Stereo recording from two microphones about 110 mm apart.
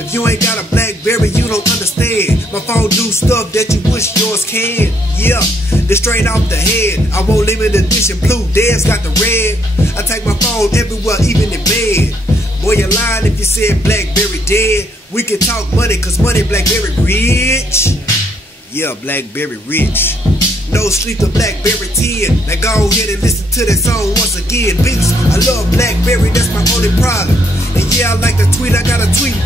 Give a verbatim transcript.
If you ain't got a BlackBerry, you don't understand. My phone do stuff that you wish yours can. Yeah, they're straight off the head. I want limited edition blue, Dad's got the red. I take my phone everywhere, even in bed. Boy, you're lying if you said BlackBerry dead. We can talk money, cause money BlackBerry rich. Yeah, BlackBerry rich. No sleep to BlackBerry ten. Now go ahead and listen to that song once again. Bitch, I love BlackBerry, that's my only problem. And yeah, I like to tweet, I got a tweet.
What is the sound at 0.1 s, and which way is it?
Music, 25° left (ahead or behind).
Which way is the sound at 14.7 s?
25° left (ahead or behind).